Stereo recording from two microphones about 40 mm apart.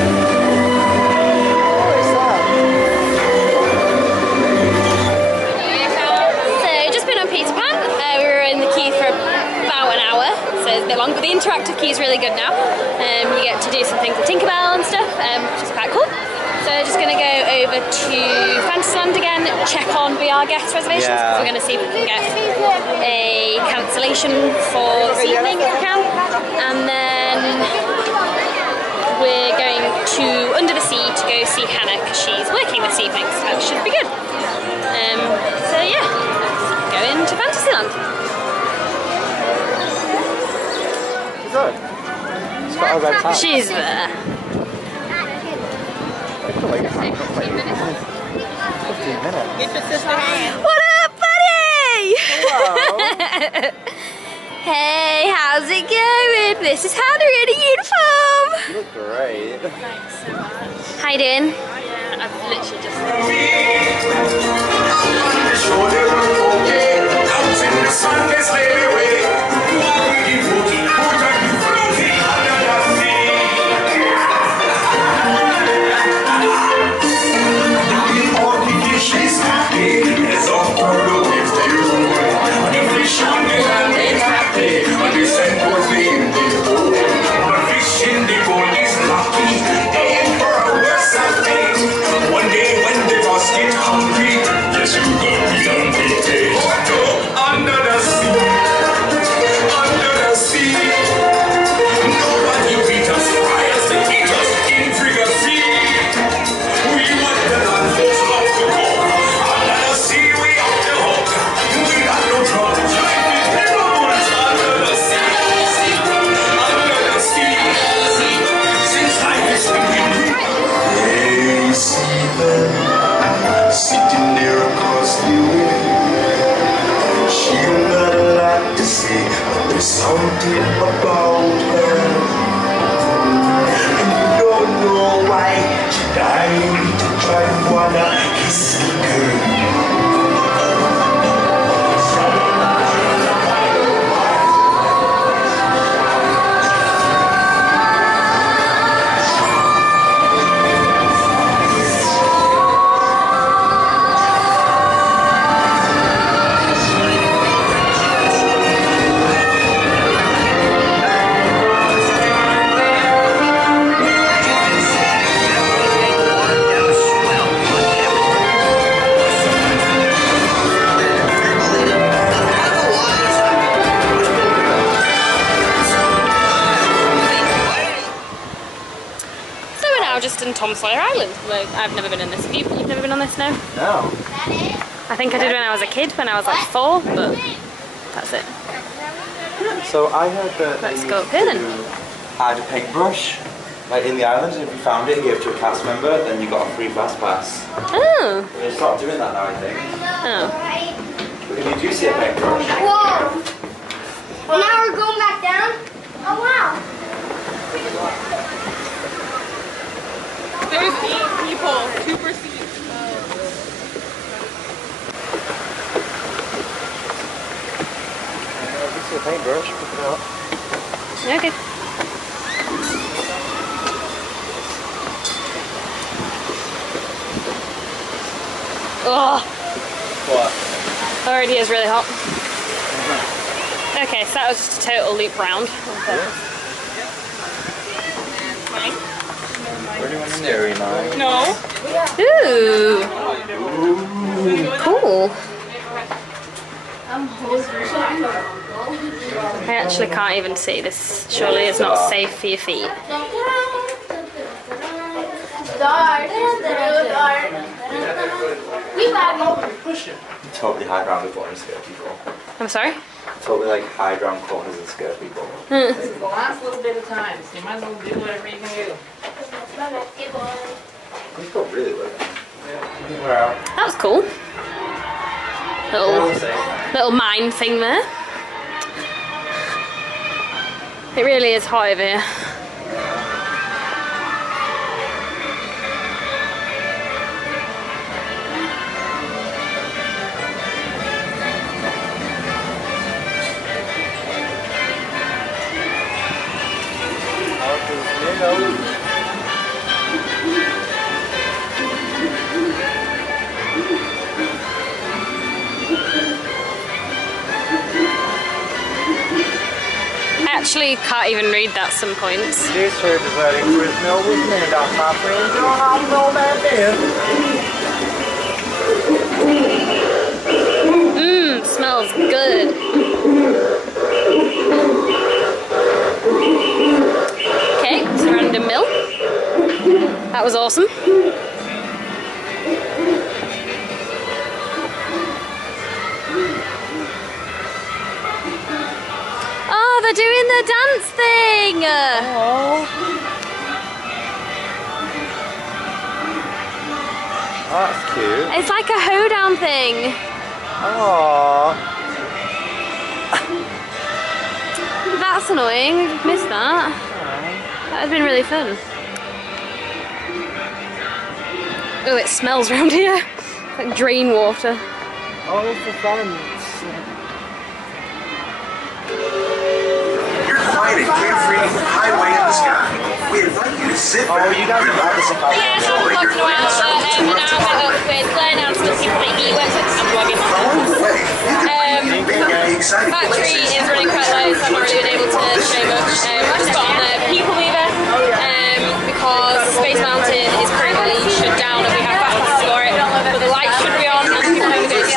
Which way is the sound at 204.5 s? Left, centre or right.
Right.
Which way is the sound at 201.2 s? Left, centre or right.
Centre.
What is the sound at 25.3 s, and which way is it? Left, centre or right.
A woman's voice, centre.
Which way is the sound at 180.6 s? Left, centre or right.
Centre.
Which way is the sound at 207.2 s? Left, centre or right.
Centre.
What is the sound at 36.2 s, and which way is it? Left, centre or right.
Music, centre.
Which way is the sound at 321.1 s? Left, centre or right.
Right.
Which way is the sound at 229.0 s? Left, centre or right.
Centre.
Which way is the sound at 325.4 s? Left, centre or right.
Centre.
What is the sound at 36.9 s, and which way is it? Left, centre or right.
Speech, centre.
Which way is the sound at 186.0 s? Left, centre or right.
Right.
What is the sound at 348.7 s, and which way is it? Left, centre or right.
Music, centre.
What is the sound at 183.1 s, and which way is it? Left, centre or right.
Speech, centre.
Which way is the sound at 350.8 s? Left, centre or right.
Centre.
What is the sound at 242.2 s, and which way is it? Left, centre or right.
A woman's voice, right.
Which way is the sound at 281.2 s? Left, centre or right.
Centre.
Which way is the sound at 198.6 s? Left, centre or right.
Centre.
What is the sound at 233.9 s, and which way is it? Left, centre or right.
A woman's voice, right.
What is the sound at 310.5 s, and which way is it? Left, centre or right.
Speech, centre.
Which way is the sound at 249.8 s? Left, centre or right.
Right.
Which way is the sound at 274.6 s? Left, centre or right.
Centre.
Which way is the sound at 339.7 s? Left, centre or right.
Centre.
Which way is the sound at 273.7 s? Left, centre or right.
Right.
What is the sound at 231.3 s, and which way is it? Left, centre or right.
Speech, centre.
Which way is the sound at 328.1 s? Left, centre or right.
Centre.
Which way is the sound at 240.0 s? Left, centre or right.
Centre.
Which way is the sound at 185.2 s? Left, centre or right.
Right.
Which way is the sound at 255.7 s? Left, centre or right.
Centre.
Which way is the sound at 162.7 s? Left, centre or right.
Centre.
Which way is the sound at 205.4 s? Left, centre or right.
Centre.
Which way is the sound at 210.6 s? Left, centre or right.
Centre.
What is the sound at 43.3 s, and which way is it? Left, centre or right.
Speech, centre.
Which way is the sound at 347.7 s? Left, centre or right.
Centre.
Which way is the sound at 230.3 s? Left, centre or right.
Centre.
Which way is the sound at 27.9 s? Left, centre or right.
Centre.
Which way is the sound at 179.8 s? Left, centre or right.
Centre.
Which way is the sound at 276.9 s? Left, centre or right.
Centre.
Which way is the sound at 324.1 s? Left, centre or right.
Centre.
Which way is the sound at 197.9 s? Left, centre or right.
Right.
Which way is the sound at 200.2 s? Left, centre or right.
Right.